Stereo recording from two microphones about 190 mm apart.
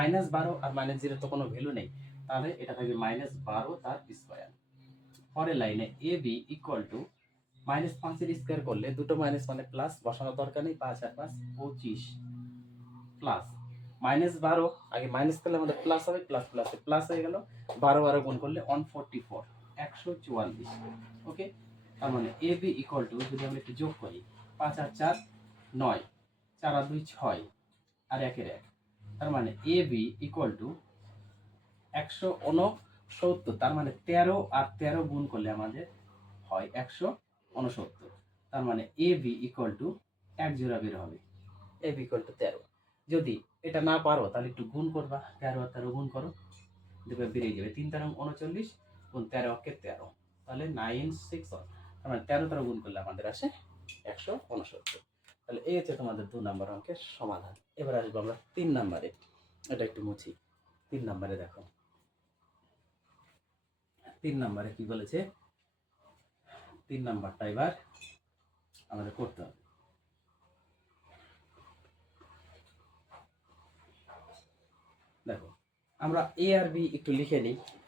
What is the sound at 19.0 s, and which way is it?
Speech, centre (ahead or behind).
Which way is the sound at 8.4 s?
10° right (ahead or behind).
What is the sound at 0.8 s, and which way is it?
Speech, 10° right (ahead or behind).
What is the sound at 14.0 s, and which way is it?
Speech, centre (ahead or behind).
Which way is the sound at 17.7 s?
20° right (ahead or behind).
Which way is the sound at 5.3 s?
Centre (ahead or behind).